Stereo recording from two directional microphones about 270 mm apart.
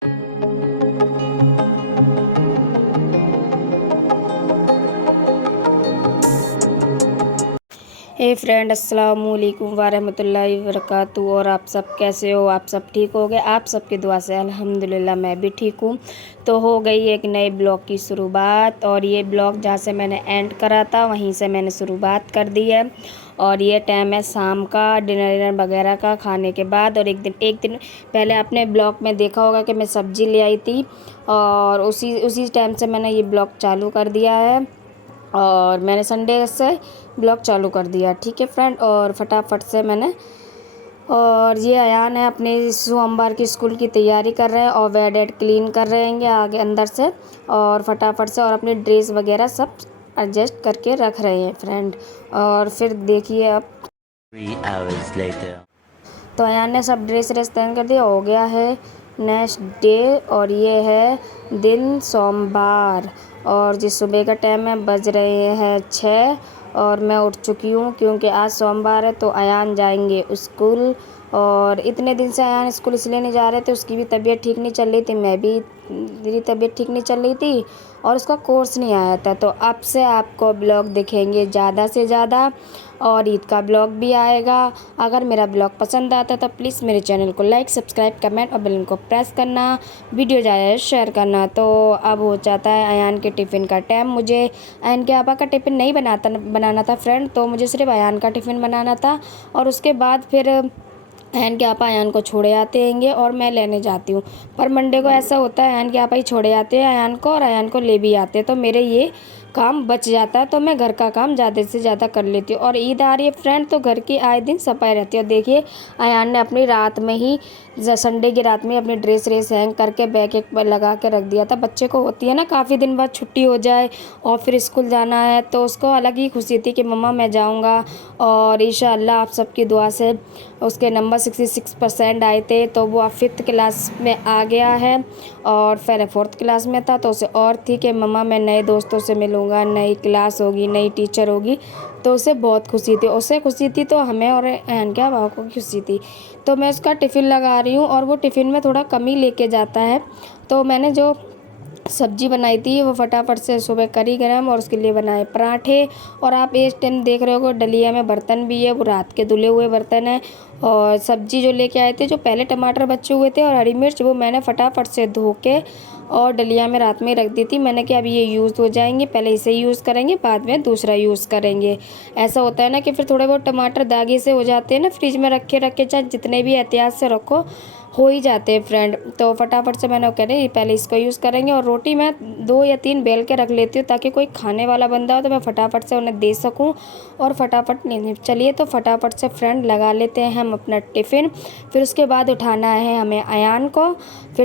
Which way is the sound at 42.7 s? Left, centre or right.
Centre.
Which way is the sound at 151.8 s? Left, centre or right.
Left.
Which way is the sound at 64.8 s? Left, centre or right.
Left.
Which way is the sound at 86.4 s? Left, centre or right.
Left.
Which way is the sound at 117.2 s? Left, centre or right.
Centre.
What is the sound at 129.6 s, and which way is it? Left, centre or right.
A woman's voice, left.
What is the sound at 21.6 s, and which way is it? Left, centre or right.
A woman's voice, left.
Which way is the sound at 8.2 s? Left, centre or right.
Left.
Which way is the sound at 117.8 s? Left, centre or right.
Left.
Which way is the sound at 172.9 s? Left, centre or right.
Left.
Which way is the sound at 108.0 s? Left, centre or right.
Left.